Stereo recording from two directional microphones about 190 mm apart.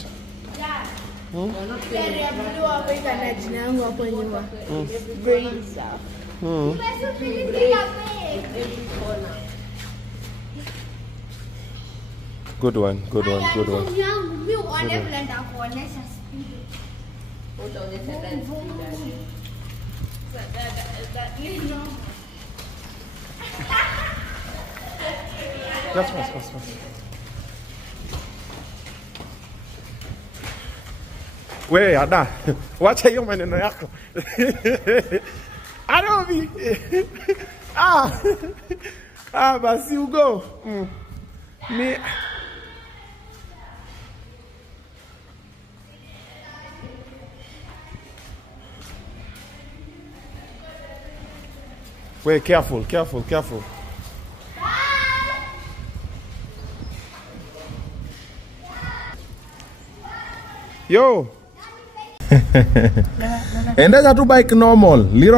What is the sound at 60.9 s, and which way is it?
Speech, 5° left (ahead or behind).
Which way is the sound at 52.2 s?
5° left (ahead or behind).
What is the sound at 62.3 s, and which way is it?
Speech, 20° left (ahead or behind).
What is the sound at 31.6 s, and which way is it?
A man's voice, 5° left (ahead or behind).